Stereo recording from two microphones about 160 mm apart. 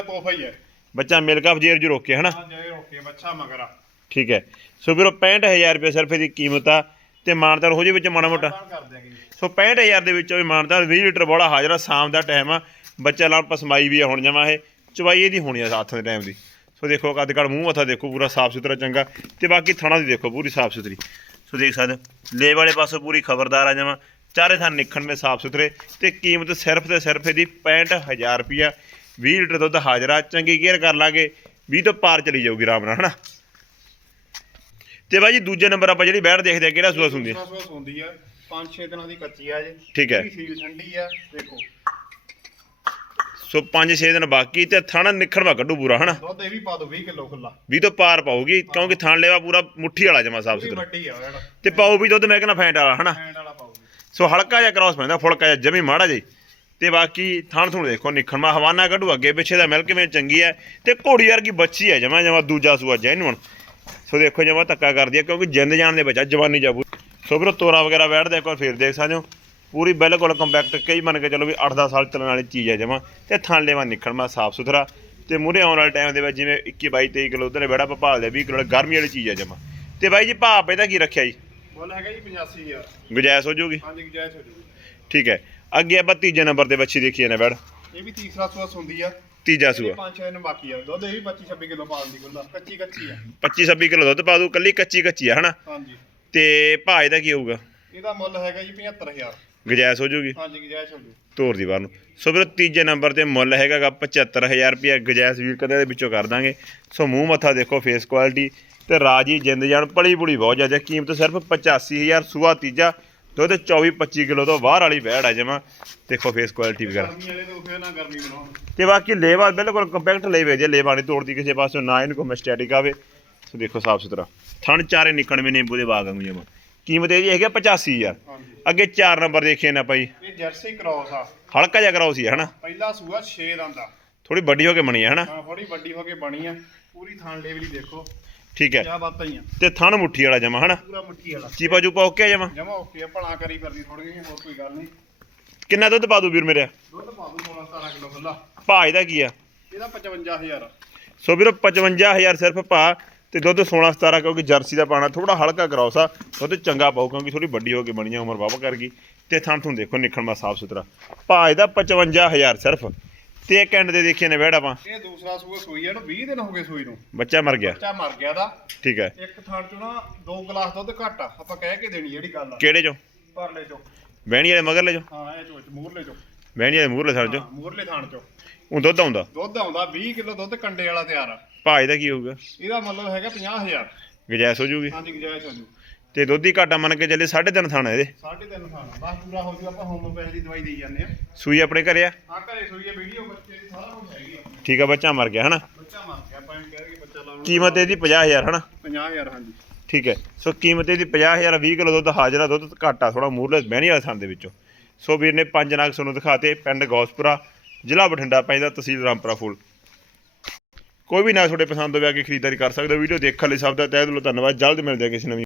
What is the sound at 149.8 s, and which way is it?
Speech, 15° right (ahead or behind).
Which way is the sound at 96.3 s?
Centre (ahead or behind).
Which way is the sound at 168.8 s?
5° right (ahead or behind).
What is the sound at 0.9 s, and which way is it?
A man's voice, centre (ahead or behind).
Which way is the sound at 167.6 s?
10° right (ahead or behind).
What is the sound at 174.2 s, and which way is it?
A man's voice, centre (ahead or behind).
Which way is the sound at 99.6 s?
Centre (ahead or behind).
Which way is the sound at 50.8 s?
25° right (ahead or behind).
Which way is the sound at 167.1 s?
5° right (ahead or behind).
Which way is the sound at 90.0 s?
10° right (ahead or behind).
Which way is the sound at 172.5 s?
Centre (ahead or behind).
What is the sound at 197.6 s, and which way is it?
A man's voice, centre (ahead or behind).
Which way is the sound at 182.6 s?
15° right (ahead or behind).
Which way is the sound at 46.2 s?
20° right (ahead or behind).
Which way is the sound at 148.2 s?
5° right (ahead or behind).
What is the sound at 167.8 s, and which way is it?
Speech, 20° right (ahead or behind).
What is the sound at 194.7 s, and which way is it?
A man's voice, 5° right (ahead or behind).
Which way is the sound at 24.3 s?
Centre (ahead or behind).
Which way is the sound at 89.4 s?
Centre (ahead or behind).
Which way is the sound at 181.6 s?
Centre (ahead or behind).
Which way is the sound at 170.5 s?
20° right (ahead or behind).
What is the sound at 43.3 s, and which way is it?
A man's voice, centre (ahead or behind).